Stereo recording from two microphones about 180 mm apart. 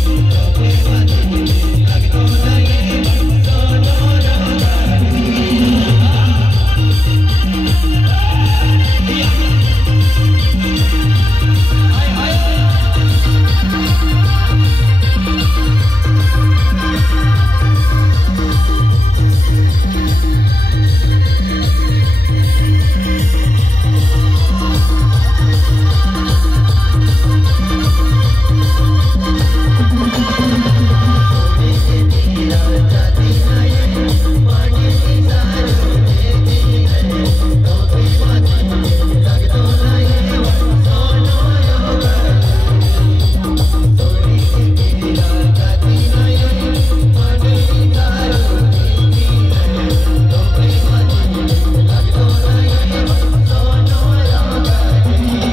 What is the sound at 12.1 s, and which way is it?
Music, 30° right (ahead or behind).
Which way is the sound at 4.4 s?
35° right (ahead or behind).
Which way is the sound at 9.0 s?
40° right (ahead or behind).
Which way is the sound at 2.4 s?
40° right (ahead or behind).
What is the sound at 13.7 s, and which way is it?
Music, 25° right (ahead or behind).